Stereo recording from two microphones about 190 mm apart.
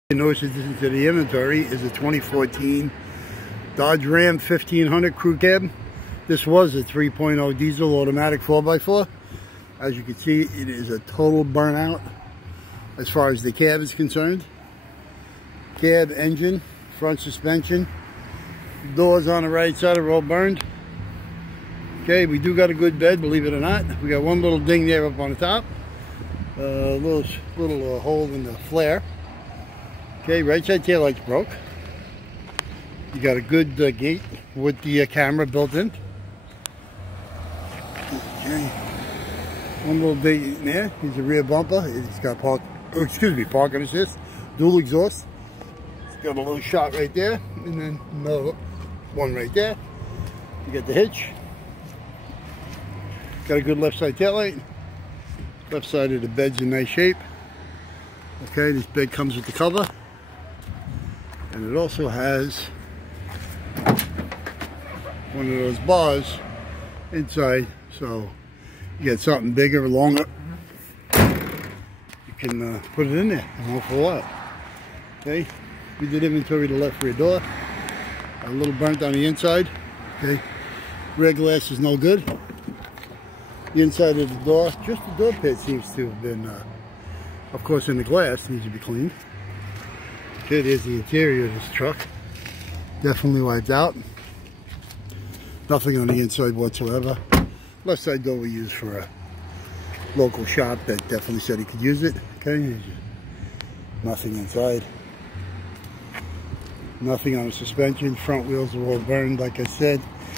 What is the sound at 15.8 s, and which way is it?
Speech, 20° left (ahead or behind).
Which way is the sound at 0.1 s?
10° left (ahead or behind).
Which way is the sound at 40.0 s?
10° left (ahead or behind).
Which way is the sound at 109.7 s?
15° left (ahead or behind).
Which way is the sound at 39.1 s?
70° left (ahead or behind).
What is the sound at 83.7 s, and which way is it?
Speech, 25° left (ahead or behind).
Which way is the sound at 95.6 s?
35° left (ahead or behind).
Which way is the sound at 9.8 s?
15° left (ahead or behind).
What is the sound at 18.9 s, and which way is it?
Speech, 15° left (ahead or behind).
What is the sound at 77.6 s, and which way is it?
Vehicle, 65° left (ahead or behind).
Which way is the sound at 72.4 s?
10° left (ahead or behind).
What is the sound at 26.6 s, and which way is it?
Speech, 10° left (ahead or behind).